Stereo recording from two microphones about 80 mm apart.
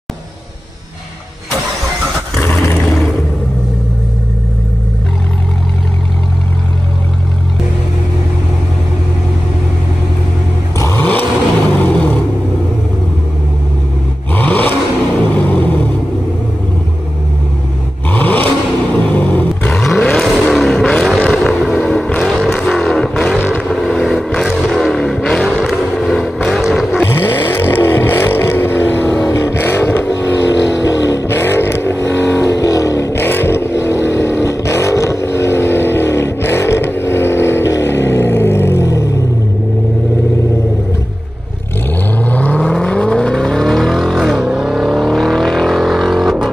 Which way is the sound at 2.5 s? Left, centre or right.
Left.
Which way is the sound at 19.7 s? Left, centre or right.
Centre.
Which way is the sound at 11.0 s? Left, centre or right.
Left.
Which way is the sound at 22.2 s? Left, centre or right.
Centre.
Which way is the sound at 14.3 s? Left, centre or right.
Left.